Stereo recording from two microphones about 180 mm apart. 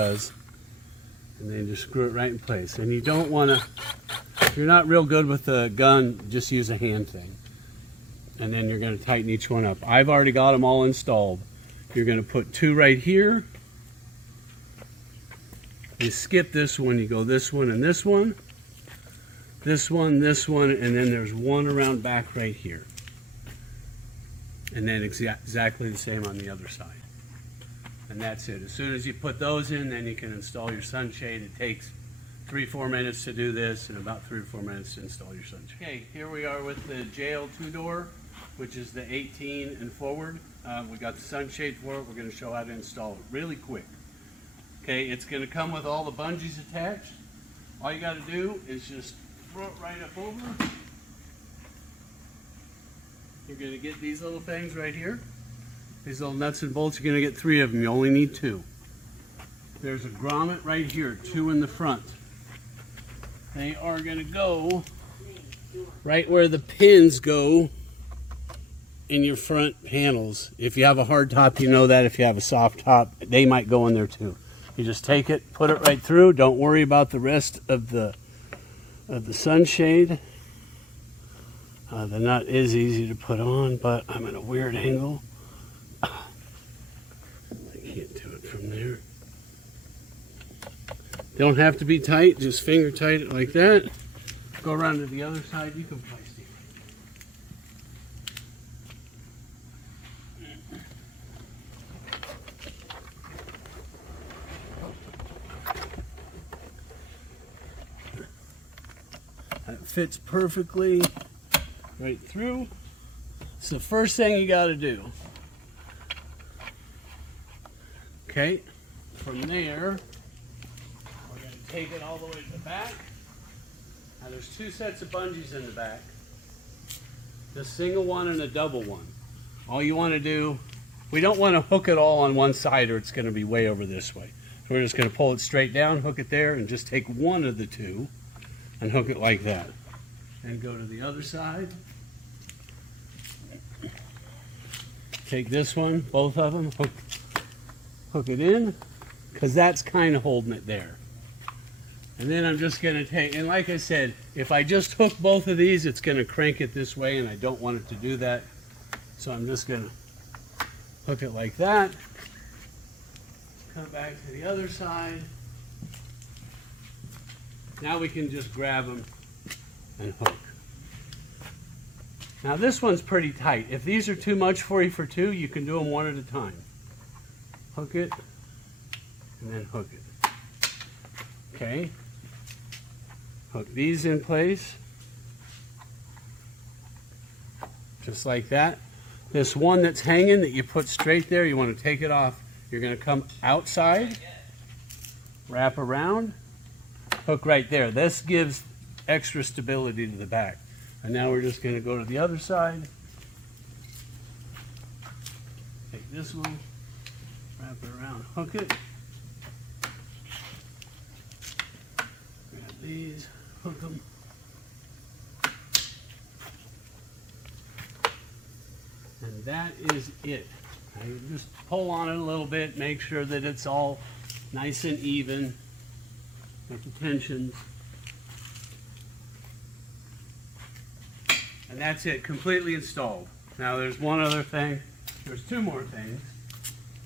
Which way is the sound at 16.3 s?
65° right (ahead or behind).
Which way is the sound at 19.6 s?
60° right (ahead or behind).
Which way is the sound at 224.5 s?
35° right (ahead or behind).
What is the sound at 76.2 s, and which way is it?
Speech, 40° left (ahead or behind).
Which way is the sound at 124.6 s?
25° left (ahead or behind).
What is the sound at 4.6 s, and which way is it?
Speech, 25° right (ahead or behind).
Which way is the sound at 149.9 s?
55° right (ahead or behind).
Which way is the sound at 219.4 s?
20° right (ahead or behind).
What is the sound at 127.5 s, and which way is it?
Speech, 25° left (ahead or behind).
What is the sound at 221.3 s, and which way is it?
Speech, 10° right (ahead or behind).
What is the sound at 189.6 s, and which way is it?
Speech, 65° left (ahead or behind).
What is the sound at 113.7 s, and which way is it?
Speech, 40° left (ahead or behind).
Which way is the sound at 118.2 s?
65° left (ahead or behind).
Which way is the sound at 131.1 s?
60° left (ahead or behind).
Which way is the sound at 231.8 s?
10° left (ahead or behind).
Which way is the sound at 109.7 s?
35° left (ahead or behind).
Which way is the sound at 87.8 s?
50° right (ahead or behind).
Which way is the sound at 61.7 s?
30° right (ahead or behind).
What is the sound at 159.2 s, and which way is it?
Speech, 25° right (ahead or behind).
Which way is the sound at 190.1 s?
85° left.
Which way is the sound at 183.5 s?
45° left (ahead or behind).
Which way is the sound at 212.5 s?
20° right (ahead or behind).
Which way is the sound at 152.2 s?
60° right (ahead or behind).